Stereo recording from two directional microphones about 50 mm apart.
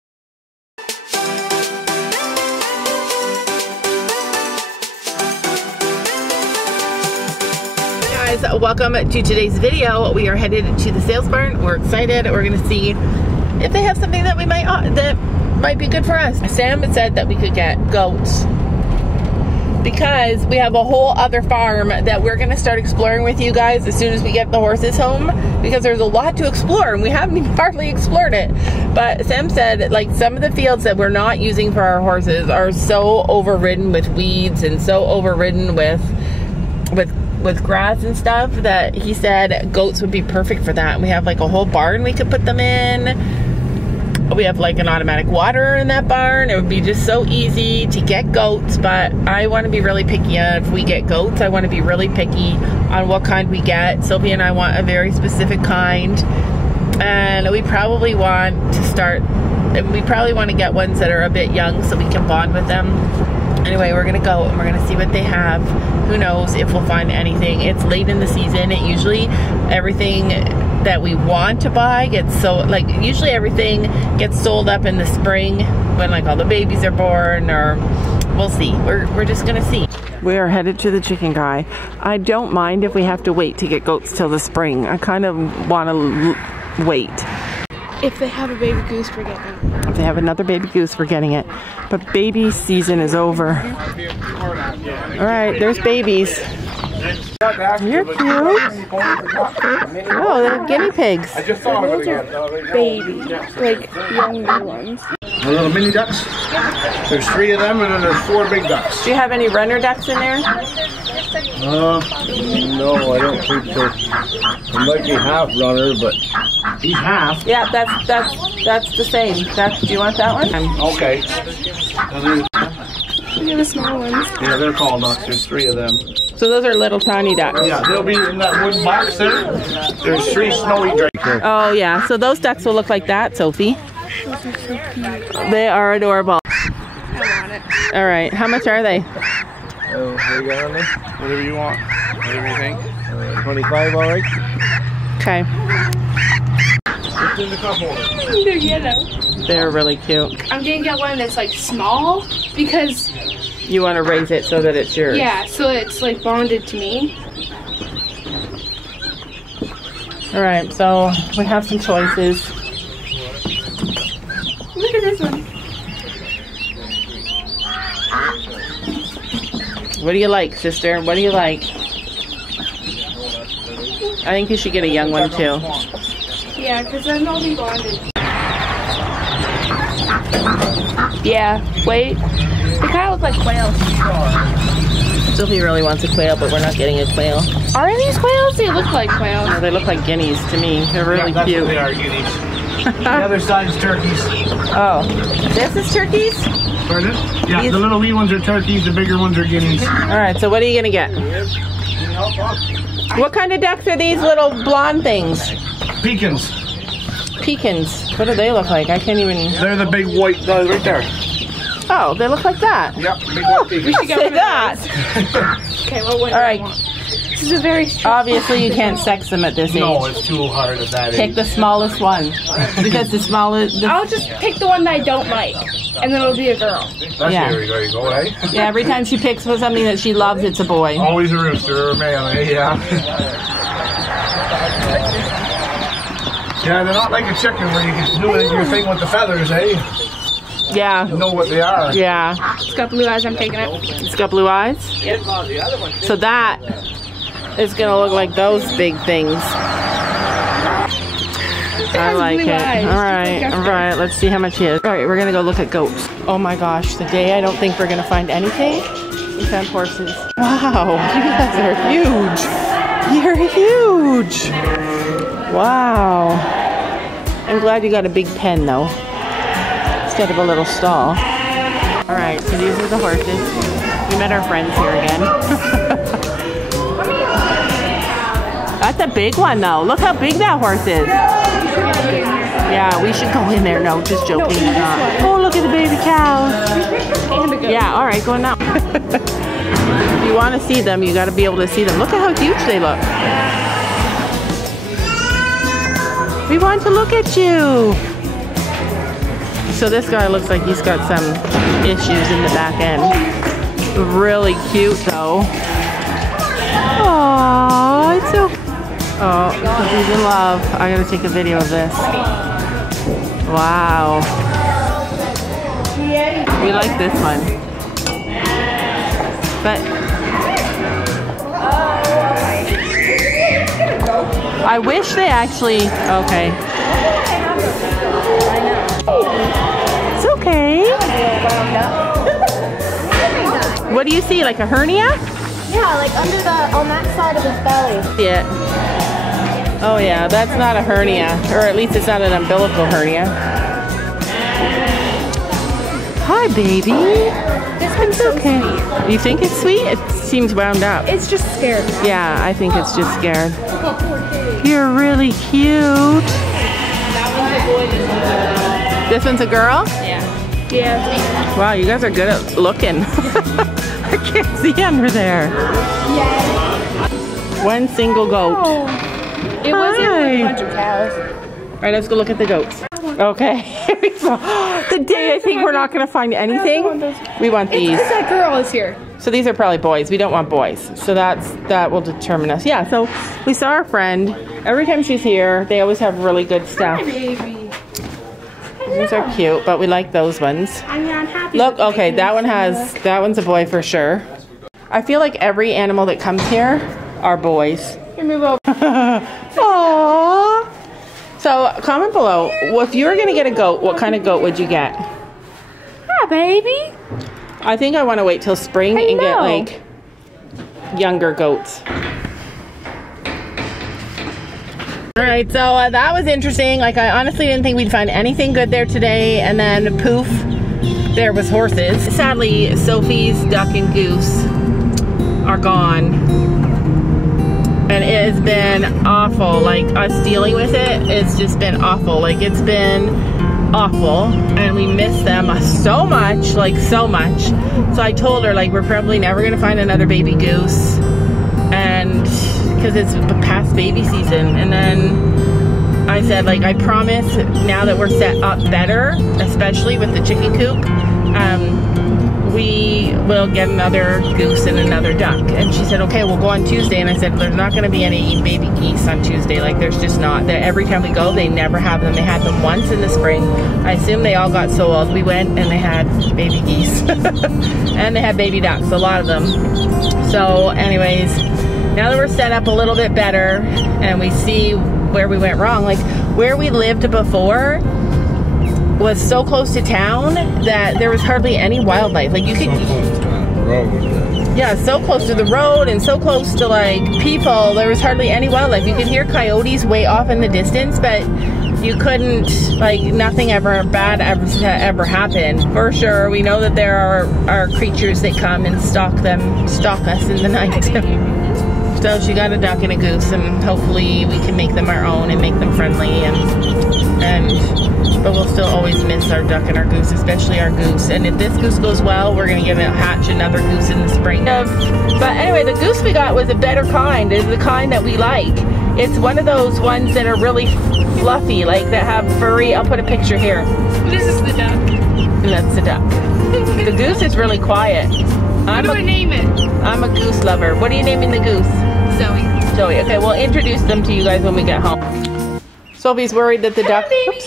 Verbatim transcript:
Welcome to today's video. We are headed to the sales barn. We're excited. We're going to see if they have something that we might that might be good for us. Sam said that we could get goats because we have a whole other farm that we're going to start exploring with you guys as soon as we get the horses home, because there's a lot to explore and we haven't even hardly explored it. But Sam said like some of the fields that we're not using for our horses are so overridden with weeds and so overridden with with with grass and stuff that he said goats would be perfect for that. And we have like a whole barn we could put them in. We have like an automatic waterer in that barn. It would be just so easy to get goats, but I want to be really picky on if we get goats. I want to be really picky on what kind we get. Sylvia and I want a very specific kind, and we probably want to start, we probably want to get ones that are a bit young so we can bond with them. Anyway, we're gonna go and we're gonna see what they have. Who knows if we'll find anything. It's late in the season. It usually, everything that we want to buy gets sold, like usually everything gets sold up in the spring when like all the babies are born, or we'll see. We're, we're just gonna see. We are headed to the chicken guy. I don't mind if we have to wait to get goats till the spring. I kind of wanna wait. If they have a baby goose, we're getting it. If they have another baby goose, we're getting it. But baby season is over. All right, there's babies. You're cute. Oh, they're guinea pigs. I just saw those are babies, like younger ones. The little mini ducks. There's three of them, and then there's four big ducks. Do you have any runner ducks in there? Uh, no, I don't think so. It might be half runner, but he's half. Yeah, that's that's that's the same. That's. Do you want that one? Okay. Look at the small ones. Yeah, they're called ducks. There's three of them. So those are little tiny ducks. Yeah, they'll be in that wooden box there. There's three snowy drakes there. Oh yeah, so those ducks will look like that, Sophie. Those are so cute. They are adorable. I want it. All right, how much are they? Oh, what you got on there? Whatever you want. Whatever you think. Uh, twenty-five, all right? Okay. It's in the cup holder. They're yellow. They're really cute. I'm gonna get one that's like small because you want to raise it so that it's yours. Yeah, so it's like bonded to me. All right, so we have some choices. Look at this one. What do you like, sister? What do you like? I think you should get a young one too. Yeah, because then they'll be bonded. Yeah, wait. They kind of look like quails. Sophie really wants a quail, but we're not getting a quail. Are these quails? They look like quails. No, they look like guineas to me. They're really yeah, that's cute. What they are, guineas. The other side's turkeys. Oh, this is turkeys? Pardon? Yeah, these? The little wee ones are turkeys, the bigger ones are guineas. Alright, so what are you going to get? What kind of ducks are these little blonde things? Pekins. Pekins. What do they look like? I can't even... They're the big white guys right there. Oh, they look like that? Yep, big oh, white pekins. We should say that. Okay, well, what Alright. This is a very Obviously, you can't sex them at this age. No, it's too hard at that age. Pick the smallest one. Because the smallest... The I'll just pick the one that I don't like. And then it'll be a girl. That's yeah. There you go, eh? Yeah, every time she picks for something that she loves, it's a boy. Always a rooster or a male, eh? Yeah. Yeah, they're not like a chicken where you can do your thing with the feathers, eh? Yeah. You know what they are. Yeah. It's got blue eyes, I'm taking it. It's got blue eyes? Yep. So that is going to look like those big things. I like it. Alright, alright, let's see how much he is. Alright, we're gonna go look at goats. Oh my gosh, today I don't think we're gonna find anything. We found horses. Wow, you guys are huge. You're huge. Wow. I'm glad you got a big pen though, instead of a little stall. Alright, so these are the horses. We met our friends here again. That's a big one though. Look how big that horse is. Yeah, we should go in there. No, just joking. No, oh, look at the baby cows. Yeah, all right, going now. If you want to see them, you got to be able to see them. Look at how huge they look. We want to look at you. So this guy looks like he's got some issues in the back end. Really cute though. Oh, it's so. Oh, he's in love. I'm gonna take a video of this. Wow. We like this one. But I wish they actually, okay. It's okay. What do you see, like a hernia? Yeah, like under the, on that side of his belly. Yeah. Oh yeah, that's not a hernia, or at least it's not an umbilical hernia. Hi, baby. This one's so okay. Sweet. You think it's sweet? It seems wound up. It's just scared. Yeah, I think it's just scared. You're really cute. That one's a boy, this one's a girl. This one's a girl? Yeah. Yeah. Wow, you guys are good at looking. I can't see under there. Yeah. One single goat. Oh. It wasn't a bunch of cows. All right, let's go look at the goats. Okay. The day I think we're not going to find anything. We want these. It's that girl is here. So these are probably boys. We don't want boys. So that's that will determine us. Yeah. So we saw our friend. Every time she's here, they always have really good stuff. Hi, baby. These are cute, but we like those ones. I'm not happy. Look, okay, that one has that one's a boy for sure. I feel like every animal that comes here are boys. Here, move over. Aww. So comment below, well, if you were gonna get a goat, what kind of goat would you get? Hi, baby. I think I want to wait till spring I and know. get like younger goats. All right, so uh, that was interesting. Like, I honestly didn't think we'd find anything good there today, and then poof, there was horses. Sadly, Sophie's duck and goose are gone, and it has been awful. Like, us dealing with it, it's just been awful. Like, it's been awful, and we miss them so much, like so much. So I told her, like, we're probably never gonna find another baby goose, and because it's past baby season. And then I said, like, I promise now that we're set up better, especially with the chicken coop, um, we will get another goose and another duck. And she said, okay, we'll go on Tuesday. And I said, there's not going to be any baby geese on Tuesday. Like, there's just not. That every time we go, they never have them. They had them once in the spring. I assume they all got sold. We went and they had baby geese and they had baby ducks, a lot of them. So anyways, now that we're set up a little bit better and we see where we went wrong, like where we lived before was so close to town that there was hardly any wildlife. Like you could, so close to the road. Yeah, so close to the road and so close to like people, there was hardly any wildlife. You could hear coyotes way off in the distance, but you couldn't, like, nothing ever bad ever, ever happened. For sure, we know that there are, are creatures that come and stalk them, stalk us in the night. So she got a duck and a goose, and hopefully we can make them our own and make them friendly. And and but we'll still always miss our duck and our goose, especially our goose. And if this goose goes well, we're gonna give it hatch another goose in the spring. Um, but anyway, the goose we got was a better kind. It's the kind that we like. It's one of those ones that are really fluffy, like that have furry. I'll put a picture here. This is the duck. And that's the duck. The goose is really quiet. What I'm do a, I name it? I'm a goose lover. What are you naming the goose? Zoe. Zoe. Okay, we'll introduce them to you guys when we get home. Sophie's worried that the duck... Oops,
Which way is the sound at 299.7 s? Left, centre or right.
Centre.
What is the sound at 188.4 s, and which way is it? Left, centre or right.
Speech, centre.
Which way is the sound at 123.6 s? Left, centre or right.
Right.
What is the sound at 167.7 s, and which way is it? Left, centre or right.
Goose, centre.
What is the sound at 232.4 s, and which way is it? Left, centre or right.
Speech, centre.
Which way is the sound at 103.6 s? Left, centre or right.
Left.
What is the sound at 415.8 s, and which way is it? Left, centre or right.
Speech, centre.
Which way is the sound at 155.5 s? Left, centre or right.
Centre.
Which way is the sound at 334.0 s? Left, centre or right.
Centre.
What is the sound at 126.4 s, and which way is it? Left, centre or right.
Speech, centre.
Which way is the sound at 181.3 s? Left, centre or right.
Centre.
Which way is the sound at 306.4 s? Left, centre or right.
Centre.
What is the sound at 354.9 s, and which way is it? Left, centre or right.
Speech, centre.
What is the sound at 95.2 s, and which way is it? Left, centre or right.
Speech, left.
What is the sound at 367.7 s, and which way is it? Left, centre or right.
Speech, centre.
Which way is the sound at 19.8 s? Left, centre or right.
Centre.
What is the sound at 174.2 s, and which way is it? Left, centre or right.
Speech, centre.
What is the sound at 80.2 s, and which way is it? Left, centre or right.
Speech, left.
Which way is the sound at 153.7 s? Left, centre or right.
Centre.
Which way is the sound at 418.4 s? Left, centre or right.
Centre.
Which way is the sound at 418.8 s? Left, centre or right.
Centre.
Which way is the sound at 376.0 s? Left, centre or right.
Left.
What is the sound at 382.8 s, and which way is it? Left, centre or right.
A woman's voice, left.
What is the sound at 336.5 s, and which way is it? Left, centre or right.
Speech, right.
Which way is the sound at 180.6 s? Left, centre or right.
Centre.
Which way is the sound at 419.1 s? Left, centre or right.
Centre.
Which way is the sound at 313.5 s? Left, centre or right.
Centre.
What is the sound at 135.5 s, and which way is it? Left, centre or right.
Speech, centre.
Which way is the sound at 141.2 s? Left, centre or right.
Left.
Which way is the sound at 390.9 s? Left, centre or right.
Left.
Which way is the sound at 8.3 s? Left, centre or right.
Centre.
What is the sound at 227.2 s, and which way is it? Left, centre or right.
Speech, centre.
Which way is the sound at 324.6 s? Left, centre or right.
Centre.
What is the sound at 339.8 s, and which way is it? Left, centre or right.
Speech, centre.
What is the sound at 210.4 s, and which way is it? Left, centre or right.
Speech, centre.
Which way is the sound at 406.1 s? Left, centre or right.
Right.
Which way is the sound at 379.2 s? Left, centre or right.
Centre.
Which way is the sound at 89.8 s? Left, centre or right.
Left.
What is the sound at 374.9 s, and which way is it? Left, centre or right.
A woman's voice, left.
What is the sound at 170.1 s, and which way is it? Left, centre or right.
Speech, centre.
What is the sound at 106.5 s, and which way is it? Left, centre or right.
Speech, centre.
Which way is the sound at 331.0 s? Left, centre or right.
Centre.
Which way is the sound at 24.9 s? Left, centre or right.
Left.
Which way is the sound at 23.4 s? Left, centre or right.
Centre.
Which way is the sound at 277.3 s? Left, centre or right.
Right.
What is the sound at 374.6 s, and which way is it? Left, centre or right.
A woman's voice, left.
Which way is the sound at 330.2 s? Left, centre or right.
Left.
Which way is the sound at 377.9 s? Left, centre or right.
Left.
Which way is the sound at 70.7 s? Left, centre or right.
Centre.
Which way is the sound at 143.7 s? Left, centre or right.
Left.